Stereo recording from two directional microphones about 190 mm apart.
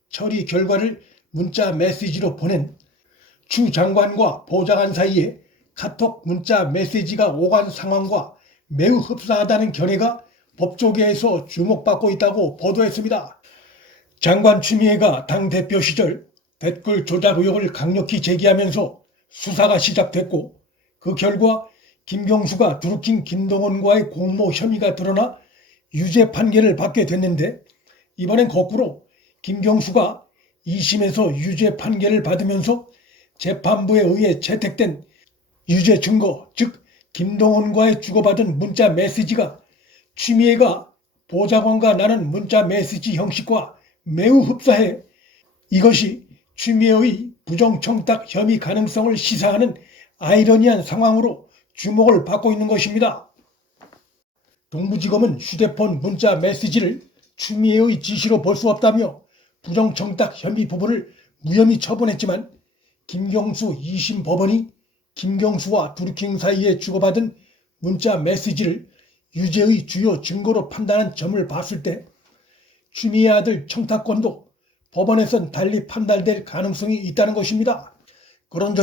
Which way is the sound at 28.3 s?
30° left (ahead or behind).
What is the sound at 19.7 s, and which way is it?
Speech, 25° left (ahead or behind).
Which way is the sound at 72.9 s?
30° left (ahead or behind).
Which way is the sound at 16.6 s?
30° left (ahead or behind).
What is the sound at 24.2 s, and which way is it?
Speech, 30° left (ahead or behind).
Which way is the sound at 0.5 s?
40° left (ahead or behind).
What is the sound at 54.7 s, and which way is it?
Speech, 30° left (ahead or behind).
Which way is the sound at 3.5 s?
35° left (ahead or behind).